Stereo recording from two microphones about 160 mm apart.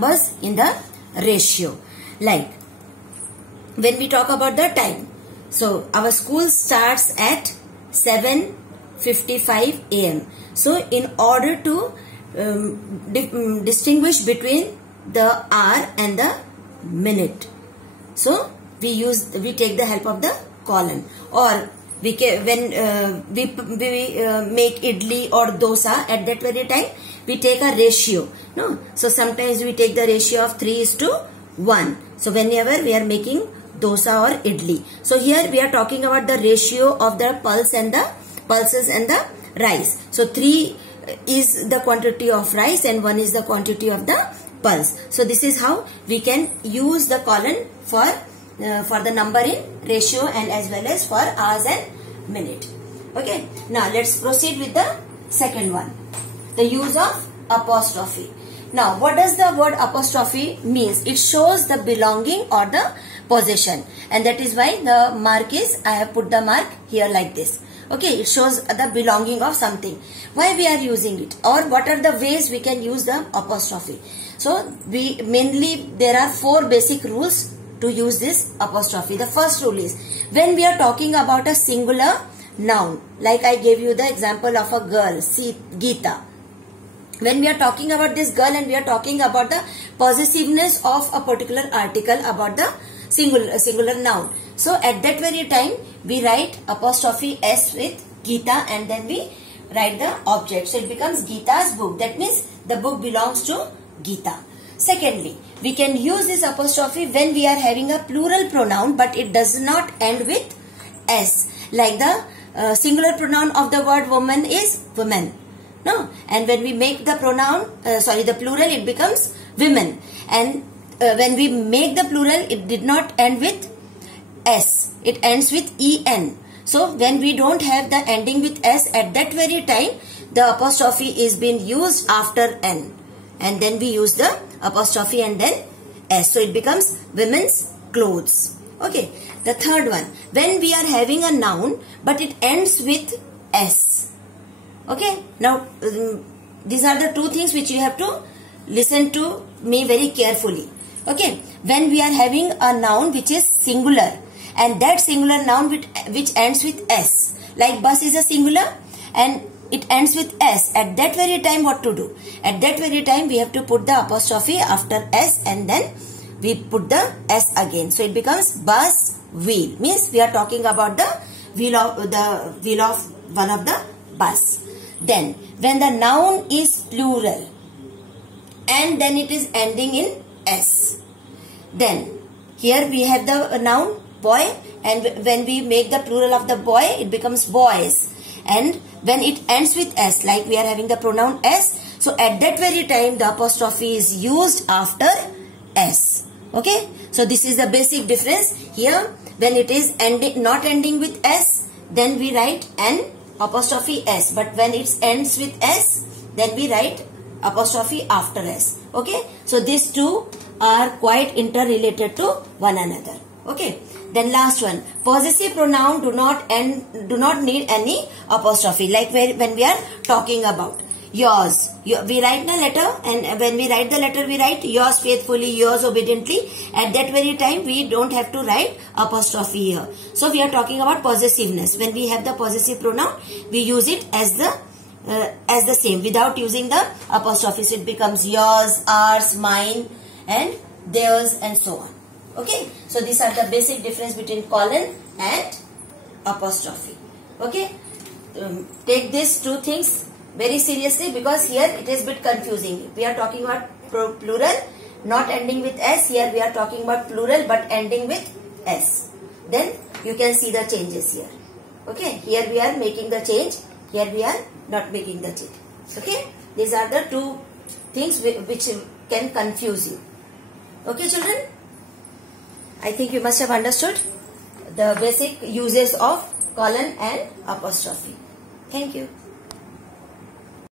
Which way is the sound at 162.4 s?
70° right (ahead or behind).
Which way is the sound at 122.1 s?
60° right (ahead or behind).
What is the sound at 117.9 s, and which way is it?
A woman's voice, 65° right (ahead or behind).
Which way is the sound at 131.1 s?
65° right (ahead or behind).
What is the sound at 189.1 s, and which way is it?
A woman's voice, centre (ahead or behind).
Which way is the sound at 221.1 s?
55° right (ahead or behind).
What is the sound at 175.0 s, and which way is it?
A woman's voice, 50° right (ahead or behind).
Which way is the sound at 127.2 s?
60° right (ahead or behind).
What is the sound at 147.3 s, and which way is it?
A woman's voice, 5° right (ahead or behind).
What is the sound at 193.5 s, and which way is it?
A woman's voice, 60° right (ahead or behind).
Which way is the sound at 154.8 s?
Centre (ahead or behind).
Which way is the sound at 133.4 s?
70° right (ahead or behind).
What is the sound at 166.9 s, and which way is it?
A woman's voice, 70° right (ahead or behind).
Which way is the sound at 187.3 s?
50° right (ahead or behind).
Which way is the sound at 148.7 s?
55° right (ahead or behind).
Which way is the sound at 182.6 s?
50° right (ahead or behind).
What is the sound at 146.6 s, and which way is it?
A woman's voice, 55° right (ahead or behind).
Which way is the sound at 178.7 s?
50° right (ahead or behind).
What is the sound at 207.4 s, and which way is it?
A woman's voice, 45° right (ahead or behind).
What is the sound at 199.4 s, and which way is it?
A woman's voice, 75° right (ahead or behind).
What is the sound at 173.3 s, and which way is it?
A woman's voice, 45° right (ahead or behind).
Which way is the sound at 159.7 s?
50° right (ahead or behind).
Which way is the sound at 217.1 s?
50° right (ahead or behind).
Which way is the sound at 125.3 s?
60° right (ahead or behind).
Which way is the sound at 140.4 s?
65° right (ahead or behind).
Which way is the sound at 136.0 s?
60° right (ahead or behind).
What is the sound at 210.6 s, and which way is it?
Speech, 40° right (ahead or behind).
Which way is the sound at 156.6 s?
65° right (ahead or behind).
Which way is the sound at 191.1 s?
60° right (ahead or behind).